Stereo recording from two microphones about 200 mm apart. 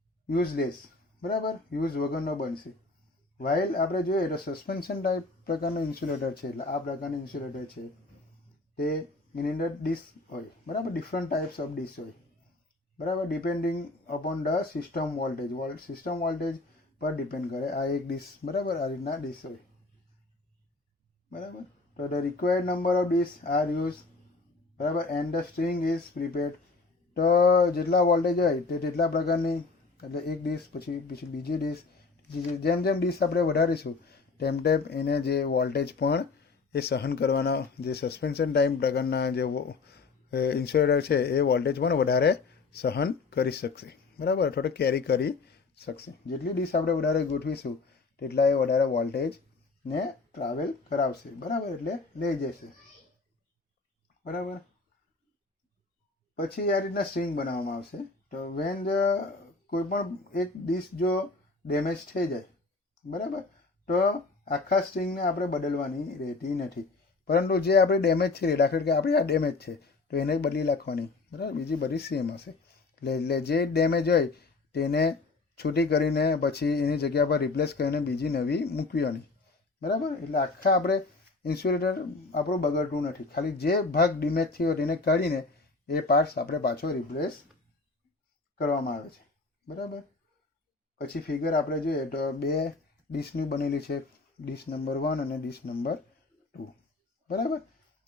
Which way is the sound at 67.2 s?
50° left (ahead or behind).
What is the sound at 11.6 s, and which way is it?
Speech, 40° left (ahead or behind).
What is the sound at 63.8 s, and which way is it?
Speech, 45° left (ahead or behind).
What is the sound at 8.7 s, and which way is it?
Speech, 50° left (ahead or behind).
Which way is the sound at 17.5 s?
50° left (ahead or behind).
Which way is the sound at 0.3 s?
50° left (ahead or behind).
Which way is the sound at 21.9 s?
45° left (ahead or behind).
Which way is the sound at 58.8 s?
55° left (ahead or behind).